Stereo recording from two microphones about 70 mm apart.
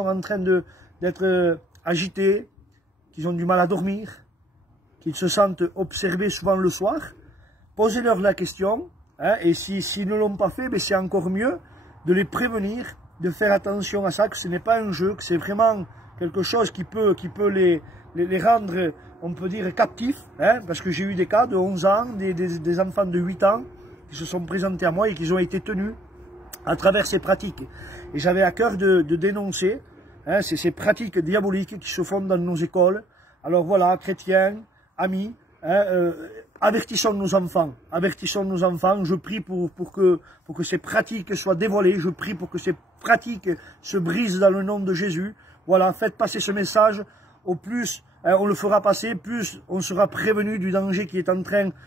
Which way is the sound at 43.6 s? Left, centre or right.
Right.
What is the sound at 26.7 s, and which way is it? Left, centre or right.
A man's voice, right.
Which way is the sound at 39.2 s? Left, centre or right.
Right.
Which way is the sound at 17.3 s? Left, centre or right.
Right.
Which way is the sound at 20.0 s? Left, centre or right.
Right.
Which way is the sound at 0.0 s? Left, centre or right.
Right.